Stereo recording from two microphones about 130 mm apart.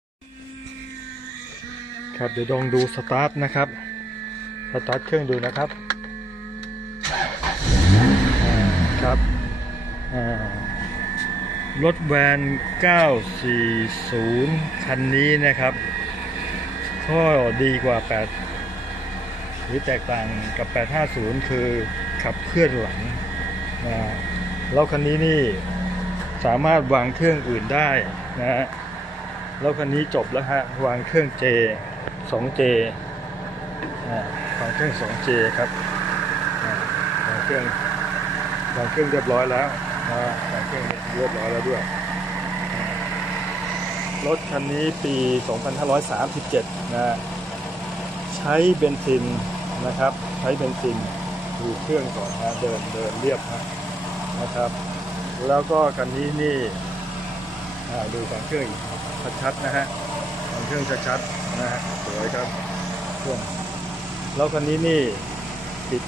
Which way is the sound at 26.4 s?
5° right (ahead or behind).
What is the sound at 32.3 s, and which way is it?
Speech, 5° left (ahead or behind).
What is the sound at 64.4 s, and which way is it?
Speech, centre (ahead or behind).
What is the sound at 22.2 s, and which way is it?
Speech, 25° left (ahead or behind).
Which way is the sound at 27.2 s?
15° left (ahead or behind).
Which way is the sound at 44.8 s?
5° right (ahead or behind).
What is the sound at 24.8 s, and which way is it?
Speech, 25° left (ahead or behind).